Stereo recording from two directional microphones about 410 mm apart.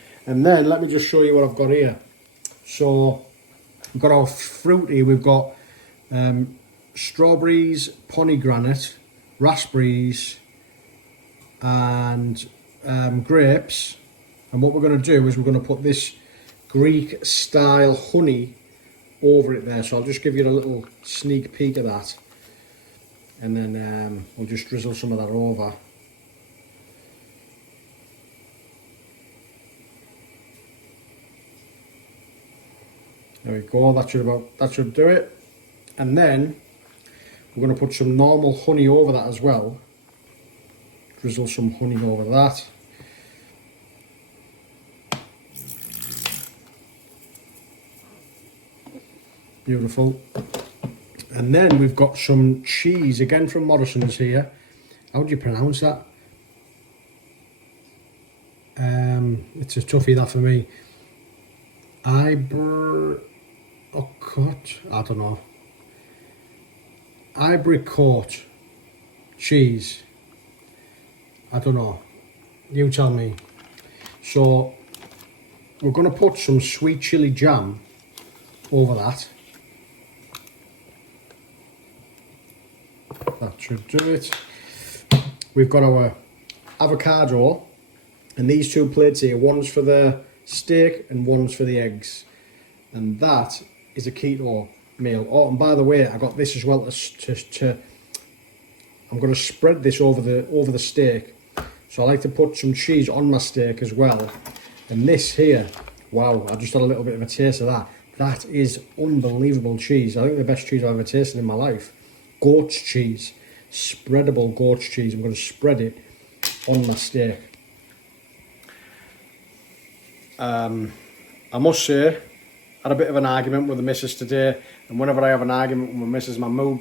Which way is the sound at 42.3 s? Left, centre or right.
Right.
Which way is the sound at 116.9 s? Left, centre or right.
Right.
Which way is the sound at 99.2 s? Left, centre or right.
Right.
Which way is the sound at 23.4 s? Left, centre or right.
Right.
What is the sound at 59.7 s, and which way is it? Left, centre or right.
Speech, right.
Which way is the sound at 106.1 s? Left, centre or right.
Right.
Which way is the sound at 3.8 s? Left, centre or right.
Right.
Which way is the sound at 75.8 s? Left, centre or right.
Right.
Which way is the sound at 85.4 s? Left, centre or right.
Right.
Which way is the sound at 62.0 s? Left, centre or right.
Right.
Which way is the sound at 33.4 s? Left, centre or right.
Right.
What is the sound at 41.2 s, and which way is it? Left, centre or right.
Speech, right.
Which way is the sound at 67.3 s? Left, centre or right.
Right.